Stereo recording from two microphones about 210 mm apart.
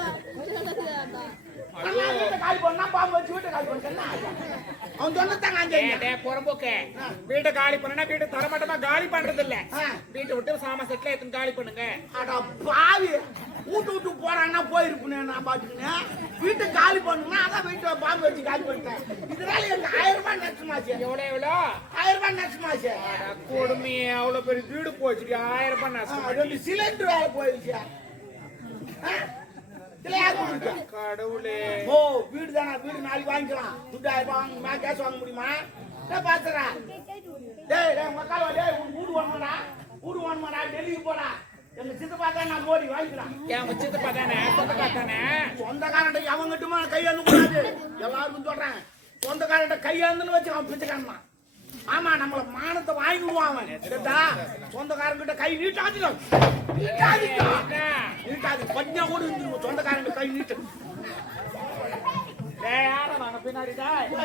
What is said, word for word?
கால் பண்ணா பாம்பு வச்சு வீட்டை காலி பண்ண அவன் சொன்னதாங்க புறம்போக்க வீட்டை காலி பண்ணா வீட்டை தரமாட்டமா காலி பண்றது இல்ல வீட்டை விட்டு சாமா செட்ல எத்தனை காலி பண்ணுங்க அட பாவி வீட்டு விட்டு போறான்னா போயிருப்பேன் நான் பாத்துக்கினேன் வீட்டை காலி பண்ணுனா அதான் வீட்டை பாம்பு வச்சு காலி பண்ணிட்டேன் இதனால எனக்கு ஆயிரம் ரூபாய் நஷ்டமாச்சு எவ்வளவு எவ்வளோ ஆயிரம் ரூபாய் நஷ்டமாச்சு கொடுமை அவ்வளவு பெரிய வீடு போச்சு ஆயிரம் ரூபாய் நஷ்டம் ரெண்டு சிலிண்டர் வேலை போயிடுச்சு கடவுளே ஓ வீடு தானா வீடு நாளைக்கு வாங்கிக்கலாம் துட்டு ஆயிரம் வாங்க கேஸ் வாங்க முடியுமா பாத்துறேன் டேய் மக்கள் டேய் வீடு வாங்கடா வீடு வாங்கடா டெல்லிக்கு போடா எங்க சித்தப்பா தான் நான் மோடி வாங்கிக்கலாம் எங்க சித்தப்பா தானே சொந்தக்காரனே சொந்தக்காரன் அவங்கட்டுமா கையாந்து கூடாது எல்லாருக்கும் சொல்றேன் சொந்தக்காரன் கையாந்துன்னு வச்சு அவன் பிச்சைக்காரமா ஆமா நம்மள மானத்தை வாங்கிடுவான் அவன் கேட்டா சொந்தக்காரங்கிட்ட கை நீட்டாது நீட்டாது நீட்டாது பஞ்சா கூட சொந்தக்காரங்க கை நீட்டு யார வாங்க பின்னாடி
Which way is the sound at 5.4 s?
5° right (ahead or behind).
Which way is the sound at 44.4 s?
35° right (ahead or behind).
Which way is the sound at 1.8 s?
5° right (ahead or behind).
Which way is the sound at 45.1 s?
Centre (ahead or behind).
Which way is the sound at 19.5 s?
Centre (ahead or behind).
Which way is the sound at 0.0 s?
20° right (ahead or behind).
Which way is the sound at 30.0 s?
5° right (ahead or behind).